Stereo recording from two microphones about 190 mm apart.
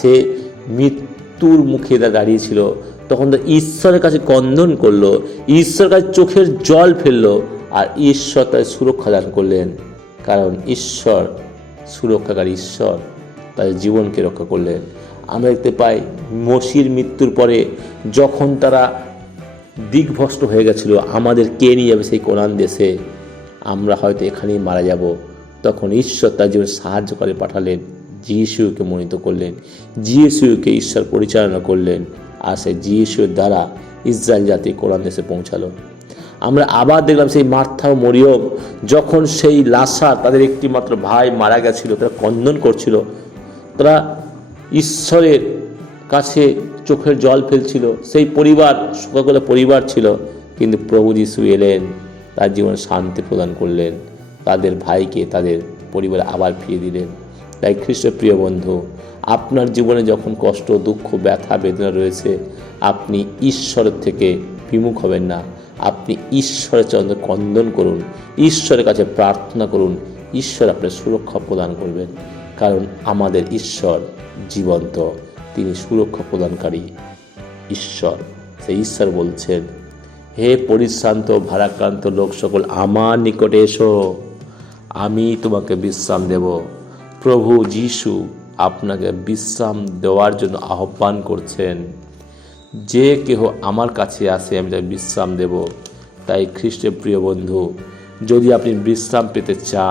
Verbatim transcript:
সে মৃত্যুর মুখে তা দাঁড়িয়েছিল, তখন তো ঈশ্বরের কাছে ক্রন্দন করলো, ঈশ্বরের কাছে চোখের জল ফেললো, আর ঈশ্বর তাকে সুরক্ষা দান করলেন। কারণ ঈশ্বর সুরক্ষাকারী ঈশ্বর, তাদের জীবনকে রক্ষা করলেন। আমরা দেখতে পাই মসির মৃত্যুর পরে যখন তারা দিকভ্রষ্ট হয়ে গেছিল, আমাদের কে নিয়ে যাবে সেই কোনান দেশে, আমরা হয়তো এখানেই মারা যাব, তখন ঈশ্বর তার জীবন সাহায্য করে পাঠালেন, যিশুকে মনোনীত করলেন, যিশুকে ঈশ্বর পরিচালনা করলেন, আর সেই যিশুর দ্বারা ইসরায়েল জাতি কোনান দেশে পৌঁছালো। আমরা আবার দেখলাম সেই মার্থা ও মরিয়ম যখন সেই লাসার, তাদের একটি মাত্র ভাই মারা গেছিল, তারা ক্রন্দন করছিল, তারা ঈশ্বরের কাছে চোখের জল ফেলছিল। সেই পরিবার শোকাকুল পরিবার ছিল, কিন্তু প্রভু যিশু এলেন, তার জীবনে শান্তি প্রদান করলেন, তাদের ভাইকে তাদের পরিবারে আবার ফিরিয়ে দিলেন। তাই খ্রিস্টের প্রিয় বন্ধু, আপনার জীবনে যখন কষ্ট, দুঃখ, ব্যথা, বেদনা রয়েছে, আপনি ঈশ্বরের থেকে বিমুখ হবেন না। আপনি ঈশ্বরের চরণে ক্রন্দন করুন, ঈশ্বরের কাছে প্রার্থনা করুন, ঈশ্বর আপনার সুরক্ষা প্রদান করবেন। কারণ আমাদের ঈশ্বর জীবন্ত, তিনি সুরক্ষা প্রদানকারী ঈশ্বর। সেই ঈশ্বর বলছেন, হে পরিশ্রান্ত ভারাক্রান্ত লোক সকল, আমার নিকটে এসো, আমি তোমাকে বিশ্রাম দেব। প্রভু যিশু আপনাকে বিশ্রাম দেওয়ার জন্য আহ্বান করছেন। যে কেহ আমার কাছে আসে, আমি তাকে বিশ্রাম দেব। তাই খ্রিস্টের প্রিয় বন্ধু, যদি আপনি বিশ্রাম পেতে চান,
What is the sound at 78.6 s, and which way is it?
Speech, centre (ahead or behind).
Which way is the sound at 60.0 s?
Centre (ahead or behind).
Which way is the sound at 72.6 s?
30° left (ahead or behind).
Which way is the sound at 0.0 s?
Centre (ahead or behind).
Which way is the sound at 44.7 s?
Centre (ahead or behind).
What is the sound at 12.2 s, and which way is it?
A man's voice, centre (ahead or behind).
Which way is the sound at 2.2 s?
5° left (ahead or behind).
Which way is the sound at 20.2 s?
10° left (ahead or behind).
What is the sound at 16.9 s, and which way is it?
A man's voice, centre (ahead or behind).